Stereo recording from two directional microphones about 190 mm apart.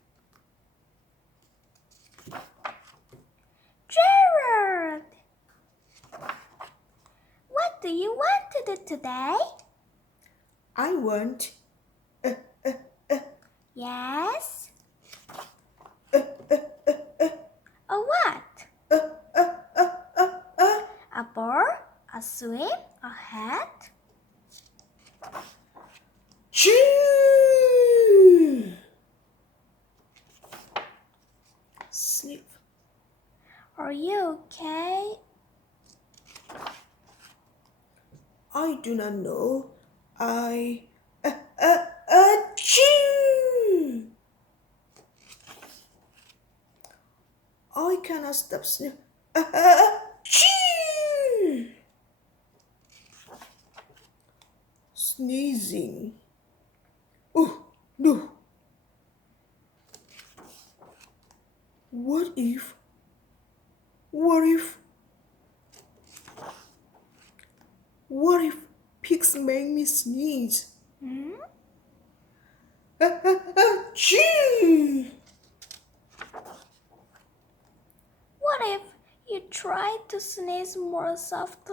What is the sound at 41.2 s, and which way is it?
Hiccup, 35° left (ahead or behind).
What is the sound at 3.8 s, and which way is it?
Babbling, 10° left (ahead or behind).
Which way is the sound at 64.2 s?
35° left (ahead or behind).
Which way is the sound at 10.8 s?
35° left (ahead or behind).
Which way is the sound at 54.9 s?
40° left (ahead or behind).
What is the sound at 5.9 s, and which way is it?
Drawer open or close, 10° left (ahead or behind).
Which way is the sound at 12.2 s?
30° left (ahead or behind).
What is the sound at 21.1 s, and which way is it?
A woman's voice, 15° left (ahead or behind).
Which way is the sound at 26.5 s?
35° left (ahead or behind).